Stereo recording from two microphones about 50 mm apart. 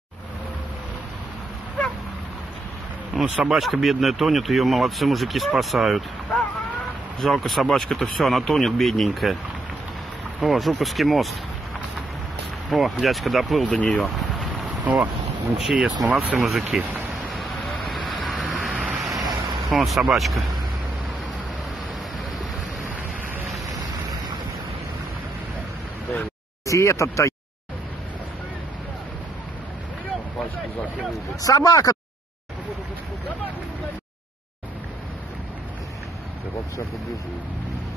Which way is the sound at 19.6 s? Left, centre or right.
Centre.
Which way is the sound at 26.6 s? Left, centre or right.
Left.